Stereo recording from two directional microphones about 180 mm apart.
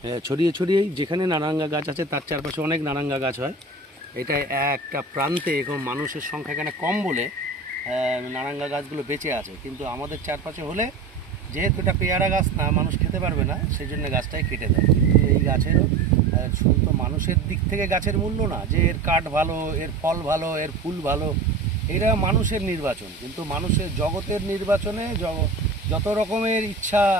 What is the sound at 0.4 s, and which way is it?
Speech, 25° right (ahead or behind).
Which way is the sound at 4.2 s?
55° right (ahead or behind).